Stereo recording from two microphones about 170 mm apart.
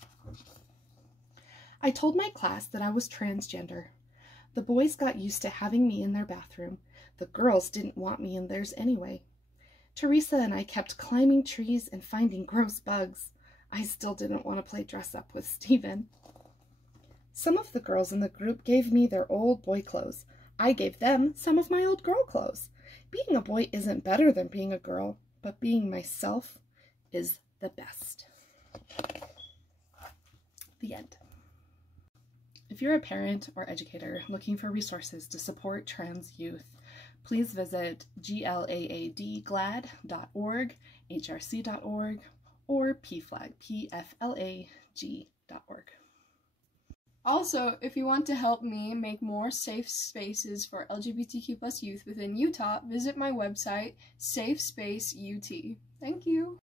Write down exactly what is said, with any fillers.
I told my class that I was transgender. The boys got used to having me in their bathroom. The girls didn't want me in theirs anyway. Teresa and I kept climbing trees and finding gross bugs. I still didn't want to play dress-up with Stephen. Some of the girls in the group gave me their old boy clothes. I gave them some of my old girl clothes. Being a boy isn't better than being a girl, but being myself is the best. The end. If you're a parent or educator looking for resources to support trans youth, please visit G-L-A-A-D glad dot org, H R C dot org, or P F L A G, P F L A G dot org. Also, if you want to help me make more safe spaces for L G B T Q plus youth within Utah, visit my website, Safe Space U T. Thank you!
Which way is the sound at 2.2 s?
35° left (ahead or behind).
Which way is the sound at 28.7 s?
50° left (ahead or behind).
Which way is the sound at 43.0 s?
90° left.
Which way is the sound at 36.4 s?
75° left (ahead or behind).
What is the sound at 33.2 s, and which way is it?
Speech, 90° left.